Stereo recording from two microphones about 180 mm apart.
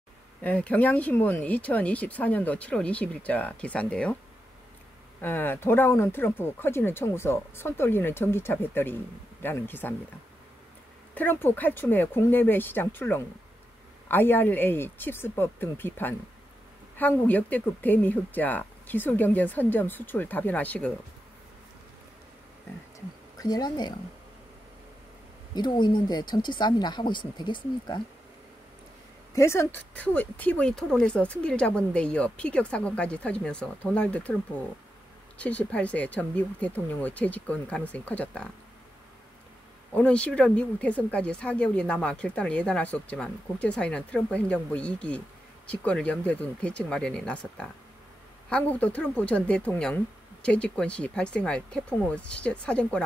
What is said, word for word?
에, 경향신문 이천이십사 년도 칠월 이십일자 기사인데요. 어, 돌아오는 트럼프, 커지는 청구서, 손 떨리는 전기차 배터리라는 기사입니다. 트럼프 칼춤의 국내외 시장 출렁, 아이알에이 칩스법 등 비판, 한국 역대급 대미 흑자, 기술경쟁 선점 수출 다변화 시급. 아, 참 큰일 났네요. 이러고 있는데 정치 싸움이나 하고 있으면 되겠습니까? 대선 티비 토론에서 승기를 잡은 데 이어 피격 사건까지 터지면서 도널드 트럼프 칠십팔 세 전 미국 대통령의 재집권 가능성이 커졌다. 오는 십일월 미국 대선까지 사 개월이 남아 결단을 예단할 수 없지만 국제사회는 트럼프 행정부 이 기 집권을 염두에 둔 대책 마련에 나섰다. 한국도 트럼프 전 대통령 재집권 시 발생할 태풍의 사정권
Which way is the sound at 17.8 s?
10° left (ahead or behind).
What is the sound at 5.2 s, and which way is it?
Speech, 10° left (ahead or behind).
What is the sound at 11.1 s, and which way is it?
Speech, 10° left (ahead or behind).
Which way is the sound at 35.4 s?
10° left (ahead or behind).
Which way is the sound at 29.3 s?
15° left (ahead or behind).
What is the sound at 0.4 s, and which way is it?
Speech, 10° left (ahead or behind).